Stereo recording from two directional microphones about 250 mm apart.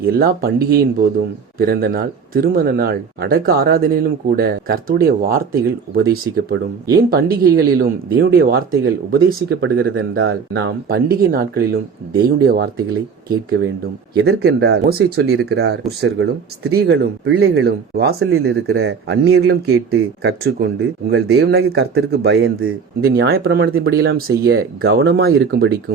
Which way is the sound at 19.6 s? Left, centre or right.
Right.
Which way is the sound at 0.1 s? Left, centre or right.
Right.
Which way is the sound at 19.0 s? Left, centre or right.
Right.